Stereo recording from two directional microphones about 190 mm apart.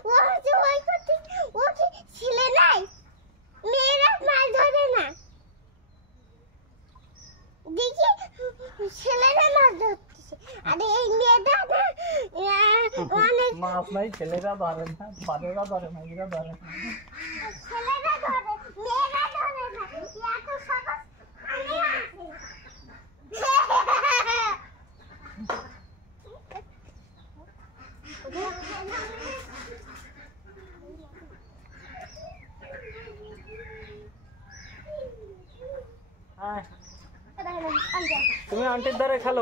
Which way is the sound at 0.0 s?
65° right (ahead or behind).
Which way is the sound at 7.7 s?
70° right (ahead or behind).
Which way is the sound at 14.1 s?
5° right (ahead or behind).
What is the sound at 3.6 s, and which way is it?
Baby cry, 70° right (ahead or behind).